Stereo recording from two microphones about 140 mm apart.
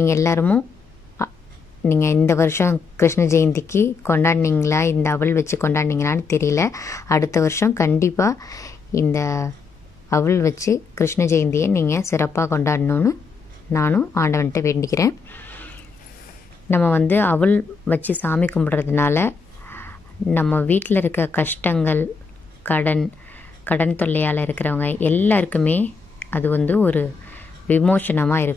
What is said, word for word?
நீங்கள் எல்லாரும் நீங்கள் இந்த வருஷம் கிருஷ்ண ஜெயந்திக்கு கொண்டாடினீங்களா, இந்த அவல் வச்சு கொண்டாடினீங்களான்னு தெரியல. அடுத்த வருஷம் கண்டிப்பாக இந்த அவல் வச்சு கிருஷ்ண ஜெயந்தியை நீங்கள் சிறப்பாக கொண்டாடணும்னு நானும் ஆண்டவன்கிட்ட வேண்டிக்கிறேன். நம்ம வந்து அவல் வச்சு சாமி கும்பிட்றதுனால நம்ம வீட்டில் இருக்க கஷ்டங்கள், கடன் கடன் தொல்லையால் இருக்கிறவங்க எல்லாருக்குமே அது வந்து ஒரு விமோசனமாக இருக்கும்.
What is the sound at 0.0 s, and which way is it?
A woman's voice, 20° left (ahead or behind).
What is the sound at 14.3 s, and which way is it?
A woman's voice, 20° left (ahead or behind).